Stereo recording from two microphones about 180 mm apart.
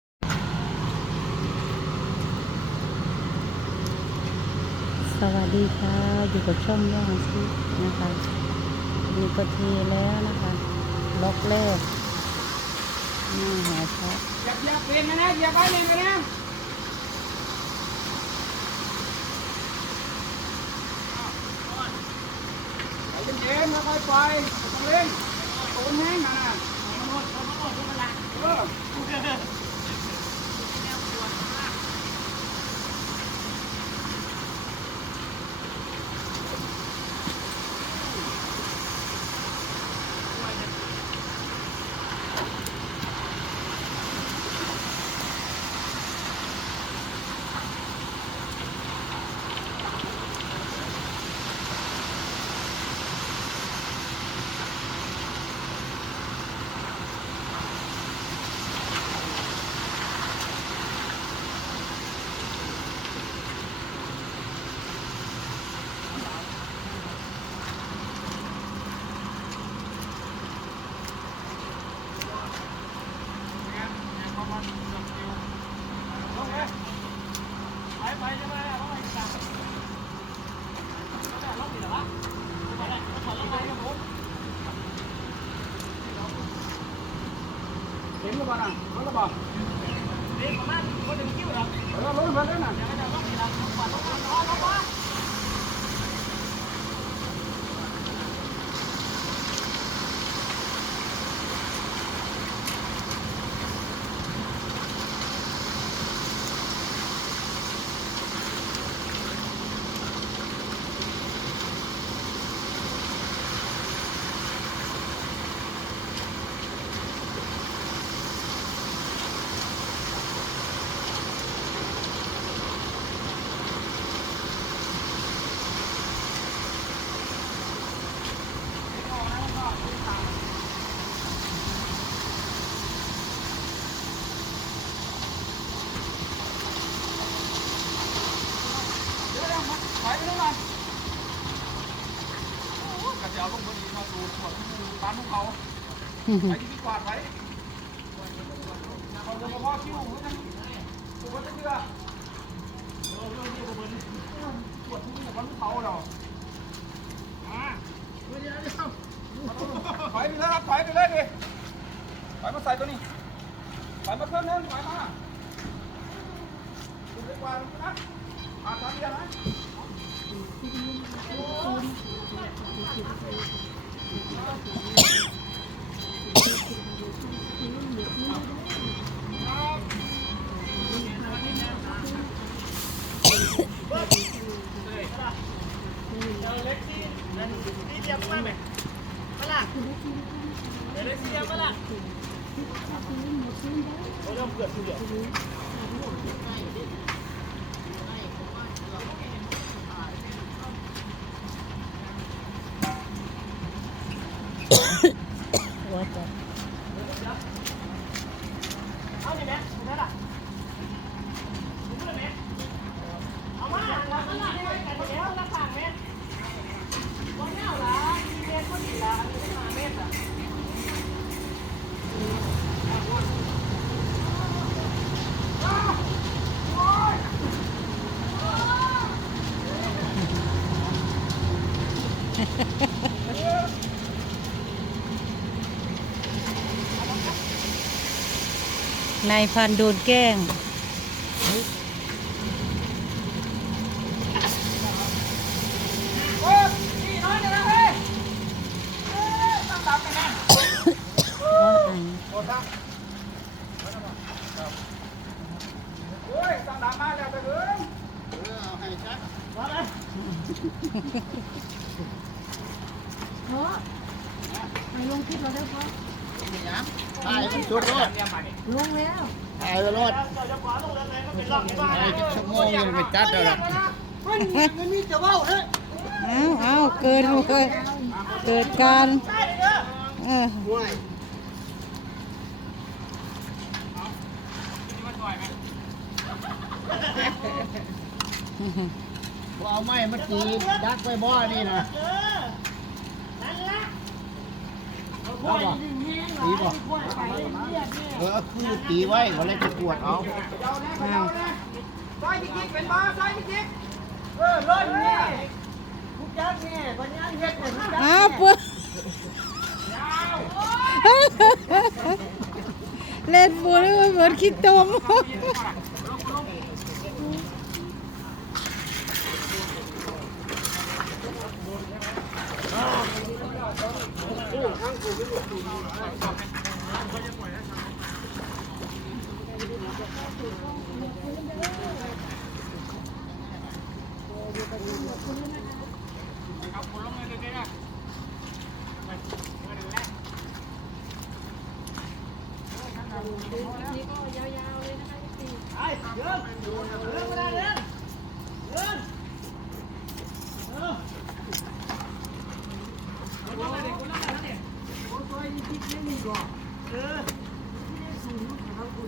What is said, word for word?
สวัสดีค่ะอยู่กับช่องย่องซินะคะมีกระเทียแล้วนะคะล็อกแรกนี่หาเพาะยับยับเป็นนะยับไปเลยนะไปเย็นๆค่อยๆไปต้องเล่นโอนแห้งนะนะโอนโอนโอนทุกเวลาเออเห็นหรือเปล่าน่ะรถระเบิดเด็กประมาณคนหนึ่งคิ้วหรอเออรถมาแล้วน่ะยังไม่ได้รถกี่ลำรถก่อนรถก่อนรถก่อนเอาลงบนนี้มาดูส่วนร้านของเขาไอ้ที่กวาดไว้เขาจะมาพ่อคิ้วหรือยังตัวก็จะเชื่อเออเรื่องนี้ก็เหมือนปวดที่มันเขาเราอ่าเดี๋ยวเดี๋ยวถอยไปเลยครับถอยไปเลยดิถอยมาใส่ตัวนี้ถอยมาเครื่องนึงถอยมาดูดีกว่านะอาสาเดียวนะเล็กซี่นี่เดียวมาไหมมาละเล็กซี่มาละ นายพันโดนแกล้งเพราะไปลงคลิปเราได้เพราะถ่ายมันชุดรถลงแล้วถ่ายรถถ่ายชั่วโมงยังไม่จัดเลยมันมีจะว่าเฮ้ยเอาเอาเกินเลยเกิดการเออเอาไม้มาตีดักไว้บ่อนี่นะเอาบ่ตีบ่เออคือตีไว้ก็เลยจะปวดเอาซอยจิ๊กเป็นบ่ซอยจิ๊กเออรถนี่ทุกอย่างนี่ปัญญาเฮ็ดเนี่ยอ้าวปวดเล่นปวดเหมือนขี้ตมนี่ก็ยาวๆเลยนะคะพี่ไอ้เดินเดินไม่ได้เดินเดินเออคนละเด็กคนละเด็กคนละเด็กคนละเด็กไม่มีก่อนเออที่ได้สูงของเราคุณ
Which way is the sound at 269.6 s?
15° right (ahead or behind).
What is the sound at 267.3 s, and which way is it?
Speech, 5° left (ahead or behind).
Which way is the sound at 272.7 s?
70° right (ahead or behind).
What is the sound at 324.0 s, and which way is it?
Vehicle, 25° left (ahead or behind).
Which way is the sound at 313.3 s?
45° left (ahead or behind).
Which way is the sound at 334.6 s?
15° left (ahead or behind).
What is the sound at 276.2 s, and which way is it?
Speech, 30° left (ahead or behind).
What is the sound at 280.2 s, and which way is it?
Speech, 35° left (ahead or behind).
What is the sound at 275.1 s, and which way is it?
Speech, 20° right (ahead or behind).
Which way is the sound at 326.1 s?
15° left (ahead or behind).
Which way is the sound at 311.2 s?
30° left (ahead or behind).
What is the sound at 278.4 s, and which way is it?
Music, 30° left (ahead or behind).